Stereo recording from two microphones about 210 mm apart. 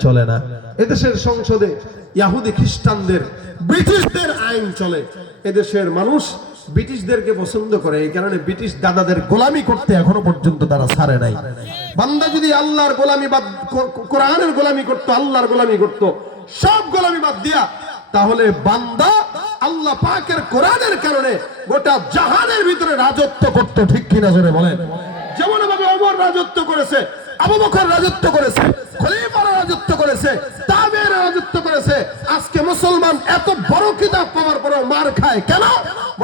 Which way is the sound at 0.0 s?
60° right (ahead or behind).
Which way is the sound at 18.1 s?
65° right (ahead or behind).